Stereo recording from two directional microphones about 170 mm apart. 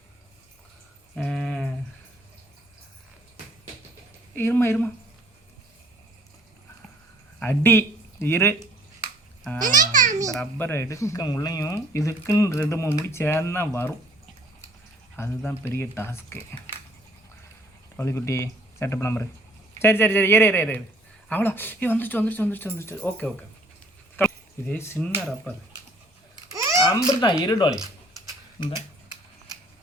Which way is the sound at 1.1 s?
5° left (ahead or behind).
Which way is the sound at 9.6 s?
50° right (ahead or behind).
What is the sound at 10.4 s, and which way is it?
Speech, 15° left (ahead or behind).